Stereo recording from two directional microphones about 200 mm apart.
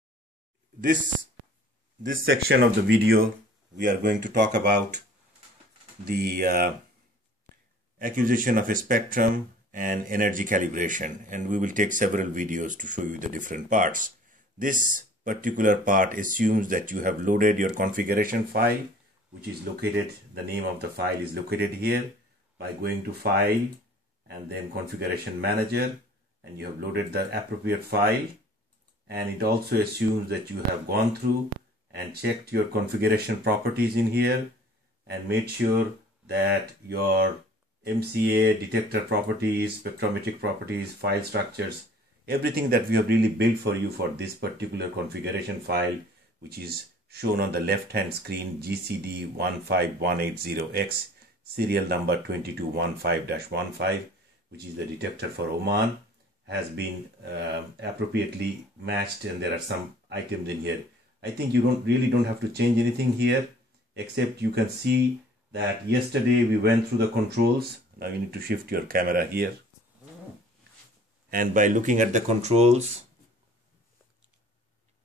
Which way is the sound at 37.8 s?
55° right (ahead or behind).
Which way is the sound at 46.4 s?
50° right (ahead or behind).